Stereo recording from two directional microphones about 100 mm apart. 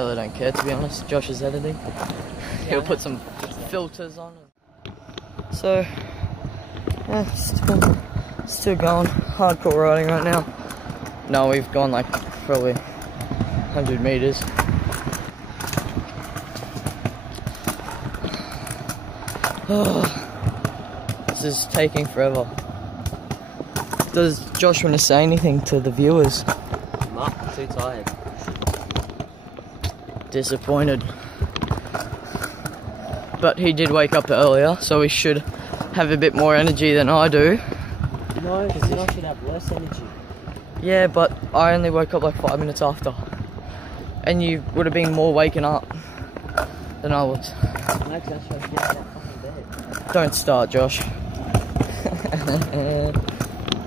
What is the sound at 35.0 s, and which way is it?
Speech, 10° left (ahead or behind).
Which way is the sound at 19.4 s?
15° left (ahead or behind).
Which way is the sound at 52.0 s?
35° left (ahead or behind).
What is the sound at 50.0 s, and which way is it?
Speech, 15° left (ahead or behind).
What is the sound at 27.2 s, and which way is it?
Speech, 5° right (ahead or behind).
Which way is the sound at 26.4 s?
15° right (ahead or behind).